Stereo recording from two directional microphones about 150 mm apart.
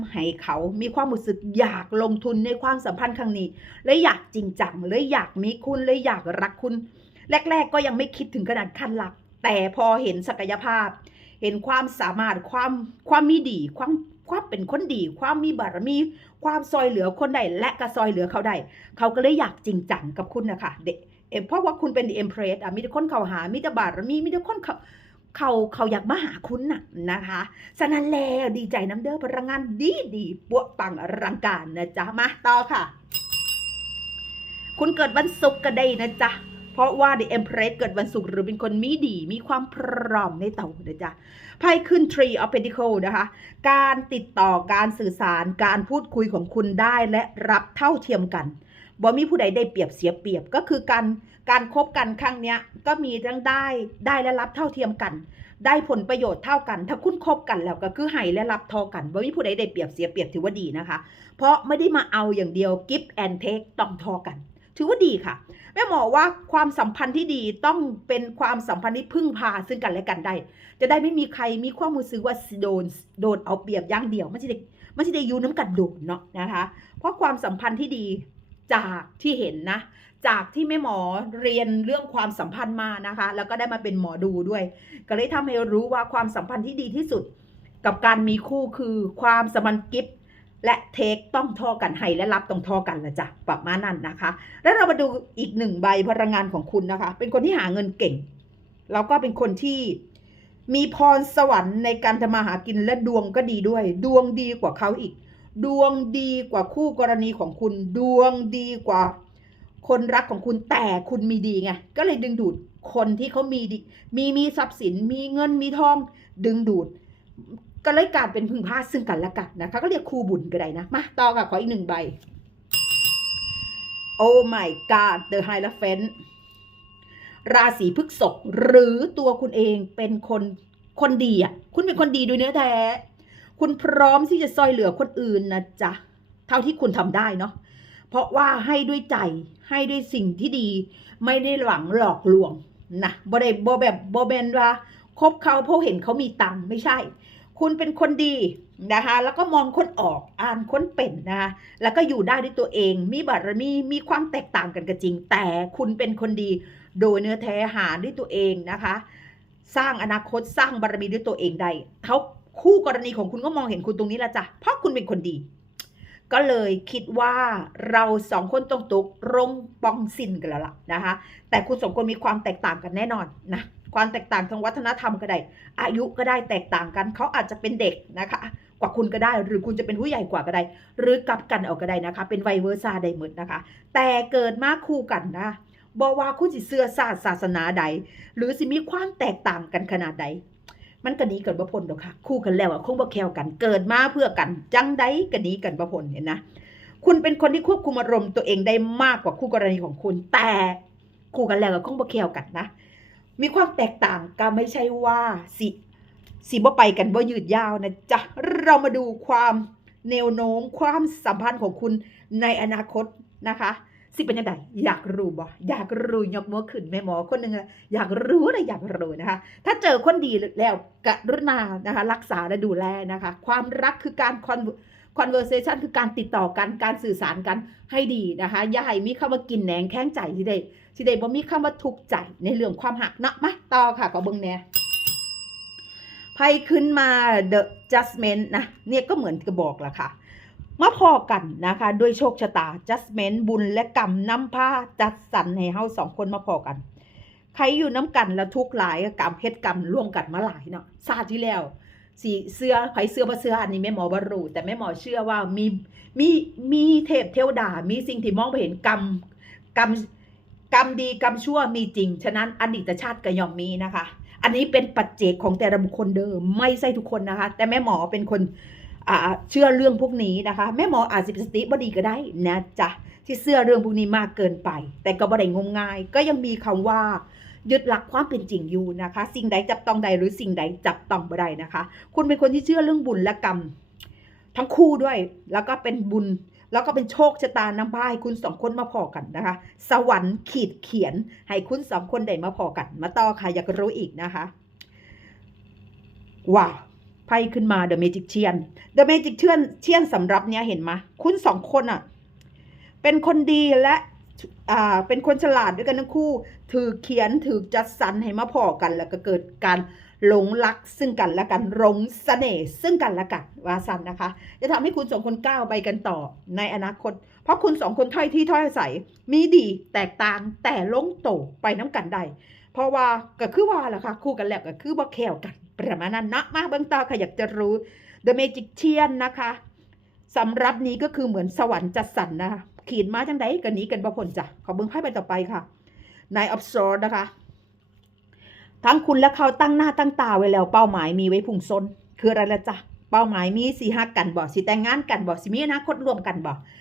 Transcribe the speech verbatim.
ให้เขามีความรู้สึกอยากลงทุนในความสัมพันธ์ครั้งนี้และอยากจริงจังและอยากมีคุณและอยากรักคุณแรกๆก็ยังไม่คิดถึงขนาดขั้นรักแต่พอเห็นศักยภาพเห็นความสามารถความความมีดีความความเป็นคนดีความมีบารมีความซอยเหลือคนใดและก็ซอยเหลือเขาได้เขาก็เลยอยากจริงจังกับคุณนะคะเด็กเพราะว่าคุณเป็น Empress อ่ะมีแต่คนเขาหามีแต่บารมีมีแต่คนเขาเขาเขาอยากมาหาคุณน่ะนะคะฉะนั้นแล้วดีใจน้ำเด้อพลังงานดีดีปัวปังอลังการนะจ๊ะมาต่อค่ะคุณเกิดวันศุกร์ก็ได้นะจ๊ะเพราะว่า The Empress เกิดวันศุกร์หรือเป็นคนมีดีมีความพร้อมในเต่านะจ๊ะไพ่ขึ้น Three of Pentacles นะคะการติดต่อการสื่อสารการพูดคุยของคุณได้และรับเท่าเทียมกันบ่มีผู้ใดได้เปรียบเสียเปรียบก็คือการการคบกันครั้งนี้ก็มีทั้งได้ได้และรับเท่าเทียมกันได้ผลประโยชน์เท่ากันถ้าคุณคบกันแล้วก็คือให้และรับเท่ากันบ่มีผู้ใดได้เปรียบเสียเปรียบถือว่าดีนะคะเพราะไม่ได้มาเอาอย่างเดียว give and take ต้องเท่ากันถือว่าดีค่ะแม่หมอว่าความสัมพันธ์ที่ดีต้องเป็นความสัมพันธ์ที่พึ่งพาซึ่งกันและกันได้จะได้ไม่มีใครมีความรู้สึกว่าโดนโดนเอาเปรียบอย่างเดียวไม่ใช่ได้ไม่ใช่ได้ยูน้ำกันโดนเนาะนะคะเพราะความสัมพันธ์ที่ดีจากที่เห็นนะจากที่แม่หมอเรียนเรื่องความสัมพันธ์มานะคะแล้วก็ได้มาเป็นหมอดูด้วยก็เลยทำให้รู้ว่าความสัมพันธ์ที่ดีที่สุดกับการมีคู่คือความสัมพันธ์กิฟต์และเทคต้องท่อกันให้และรับต้องท่อกันละจ้ะประมาณนั้นนะคะแล้วเรามาดูอีกหนึ่งใบพลังงานของคุณนะคะเป็นคนที่หาเงินเก่งแล้วก็เป็นคนที่มีพรสวรรค์ในการทำมาหากินและดวงก็ดีด้วยดวงดีกว่าเขาอีกดวงดีกว่าคู่กรณีของคุณดวงดีกว่าคนรักของคุณแต่คุณมีดีไงก็เลยดึงดูดคนที่เขามีดีมีมีทรัพย์สินมีเงินมีทองดึงดูดก็เลยการเป็นพึ่งพาซึ่งกันและกันนะคะก็เรียกคู่บุญก็ได้นะมาต่อค่ะขออีกหนึ่งใบ Oh my God The Hierophant ราศีพฤษภหรือตัวคุณเองเป็นคนคนดีอ่ะคุณเป็นคนดีโดยเนื้อแท้คุณพร้อมที่จะซอยเหลือคนอื่นนะจ๊ะเท่าที่คุณทำได้เนาะเพราะว่าให้ด้วยใจให้ด้วยสิ่งที่ดีไม่ได้หวังหลอกลวงนะบ่ได้บ่แบบบ่แบนว่าคบเขาเพราะเห็นเขามีตังค์ไม่ใช่คุณเป็นคนดีนะคะแล้วก็มองคนออกอ่านคนเป็นนะคะแล้วก็อยู่ได้ด้วยตัวเองมีบารมีมีความแตกต่างกันก็จริงแต่คุณเป็นคนดีโดยเนื้อแท้หาด้วยตัวเองนะคะสร้างอนาคตสร้างบารมีด้วยตัวเองได้เขาคู่กรณีของคุณก็มองเห็นคุณตรงนี้ละจ้ะเพราะคุณเป็นคนดีก็เลยคิดว่าเราสองคนต้องตกรงปองสินกันแล้วล่ะนะคะแต่คุณสองคนมีความแตกต่างกันแน่นอนนะความแตกต่างทางวัฒนธรรมก็ได้อายุก็ได้แตกต่างกันเขาอาจจะเป็นเด็กนะคะกว่าคุณก็ได้หรือคุณจะเป็นผู้ใหญ่กว่าก็ได้หรือกลับกันเอาก็ได้นะคะเป็นไวเวอร์ซาได้หมดนะคะแต่เกิดมาคู่กันนะบอกว่าคุณสิเชื่อศาสตร์ศาสนาใดหรือสิมีความแตกต่างกันขนาดใด มันก็ดีกันบ่พ้นดอกค่ะคู่กันแล้วอ่ะคงบ่แคล้วกันเกิดมาเพื่อกันจังได๋ก็ดีกันบ่พ้นเห็นนะคุณเป็นคนที่ควบคุมอารมณ์ตัวเองได้มากกว่าคู่กรณีของคุณแต่คู่กันแล้วก็คงบ่แคล้วกันนะมีความแตกต่างก็ไม่ใช่ว่าสิสิบ่ไปกันบ่ยืดยาวนะจ๊ะเรามาดูความแนวโน้มความสัมพันธ์ของคุณในอนาคตนะคะสิเป็นยังไงอยากรู้บ่อยากรู้ยกมือขึ้นแม่หมอคนหนึ่งอยากรู้นะอยากรู้นะคะถ้าเจอคนดีแล้วกรุณานะคะรักษาและดูแลนะคะความรักคือการ conversation คือการติดต่อกันการสื่อสารกันให้ดีนะคะอย่าให้มีคำว่ากินแหนงแข้งใจที่ใดที่ใดบ่มีคำว่าทุกข์ใจในเรื่องความหักเนาะมาต่อค่ะก็เบิ่งแน่ไพ่ขึ้นมา the judgment นะเนี่ยก็เหมือนกระบอกละค่ะมาพอกันนะคะด้วยโชคชะตา judgment บุญและกรรมนำพาจัดสรรให้เฮาสองคนมาพอกันใครอยู่น้ำกันแล้วทุกข์หลายกรรมเฮ็ดกรรมร่วมกันมาหลายเนาะชาติที่แล้วสีเสื้อไผเสื้อบ่เสื้ออันนี้แม่หมอบ่รู้แต่แม่หมอเชื่อว่ามีมีมีเทพเทวดามีสิ่งที่มองไม่เห็นกรรมกรรมกรรมดีกรรมชั่วมีจริงฉะนั้นอดีตชาติก็ย่อมมีนะคะอันนี้เป็นปัจเจกของแต่ละบุคคลเดิมไม่ใช่ทุกคนนะคะแต่แม่หมอเป็นคนอ่าเชื่อเรื่องพวกนี้นะคะแม่หมออาจสิสติบ่ดีก็ได้นะจ๊ะที่เชื่อเรื่องพวกนี้มากเกินไปแต่ก็บ่ได้งมงายก็ยังมีคำว่ายึดหลักความเป็นจริงอยู่นะคะสิ่งใดจับต้องใดหรือสิ่งใดจับต้องบ่ได้นะคะคุณเป็นคนที่เชื่อเรื่องบุญและกรรมทั้งคู่ด้วยแล้วก็เป็นบุญแล้วก็เป็นโชคชะตานำพาให้คุณสองคนมาพอกันนะคะสวรรค์ขีดเขียนให้คุณสองคนได้มาพอกันมาต่อค่ะอยากรู้อีกนะคะว้าวไพ่ขึ้นมา The Magician The Magician เชียนสำหรับเนี้ยเห็นไหมคุณสองคนอ่ะเป็นคนดีและอ่าเป็นคนฉลาดด้วยกันทั้งคู่ถือเขียนถือจัดสรรให้มาพอกันแล้วก็เกิดการหลงรักซึ่งกันและกันหลงเสน่ห์ซึ่งกันและกันวาสันนะคะจะทำให้คุณสองคนก้าวไปกันต่อในอนาคตเพราะคุณสองคนถ้อยที่ถ้อยอาศัยมีดีแตกต่างแต่ลงโตไปน้ำกันได้เพราะว่าก็คือว่าแหละค่ะคู่กันแล้วก็คือบ่แคล้วกันประมาณนั้นนะมาเบื้องต้นค่ะอยากจะรู้ The Magician นะคะสำหรับนี้ก็คือเหมือนสวรรค์จัดสรรนะคะขีดมาจังไดกันนี้กันบ่พ้นจ้ะขอเบื้องไพ่ใบต่อไปค่ะ Nine of Swords นะคะทั้งคุณและเขาตั้งหน้าตั้งตาไว้แล้วเป้าหมายมีไว้พุ่งชนคืออะไรละจ๊ะเป้าหมายมีสิฮักกันบ่สิแต่งงานกันบ่สิมีอนาคตร่วมกันบ่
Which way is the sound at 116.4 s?
20° right (ahead or behind).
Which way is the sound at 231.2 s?
30° right (ahead or behind).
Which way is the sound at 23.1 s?
10° right (ahead or behind).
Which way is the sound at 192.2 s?
Centre (ahead or behind).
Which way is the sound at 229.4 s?
20° right (ahead or behind).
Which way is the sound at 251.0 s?
35° right (ahead or behind).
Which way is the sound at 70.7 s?
20° right (ahead or behind).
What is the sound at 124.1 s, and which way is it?
A woman's voice, 20° right (ahead or behind).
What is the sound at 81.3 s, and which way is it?
Speech, 35° right (ahead or behind).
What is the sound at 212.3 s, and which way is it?
Speech, 70° right (ahead or behind).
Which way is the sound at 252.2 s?
20° right (ahead or behind).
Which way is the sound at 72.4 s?
10° right (ahead or behind).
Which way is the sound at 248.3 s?
10° right (ahead or behind).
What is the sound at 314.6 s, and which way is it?
A woman's voice, 30° right (ahead or behind).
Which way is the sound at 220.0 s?
20° right (ahead or behind).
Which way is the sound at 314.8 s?
50° right (ahead or behind).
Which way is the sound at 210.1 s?
40° right (ahead or behind).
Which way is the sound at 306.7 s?
5° right (ahead or behind).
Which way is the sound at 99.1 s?
15° right (ahead or behind).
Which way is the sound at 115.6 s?
35° right (ahead or behind).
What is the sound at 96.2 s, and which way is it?
Speech, 15° right (ahead or behind).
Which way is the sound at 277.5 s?
25° right (ahead or behind).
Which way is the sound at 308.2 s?
Centre (ahead or behind).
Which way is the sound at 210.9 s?
5° left (ahead or behind).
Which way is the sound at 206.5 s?
Centre (ahead or behind).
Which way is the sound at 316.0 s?
Centre (ahead or behind).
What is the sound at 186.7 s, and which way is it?
A woman's voice, centre (ahead or behind).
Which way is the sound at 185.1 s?
5° right (ahead or behind).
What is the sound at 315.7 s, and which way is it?
A woman's voice, 15° right (ahead or behind).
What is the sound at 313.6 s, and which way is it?
A woman's voice, 5° left (ahead or behind).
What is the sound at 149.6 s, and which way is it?
A woman's voice, 60° right (ahead or behind).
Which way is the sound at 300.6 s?
Centre (ahead or behind).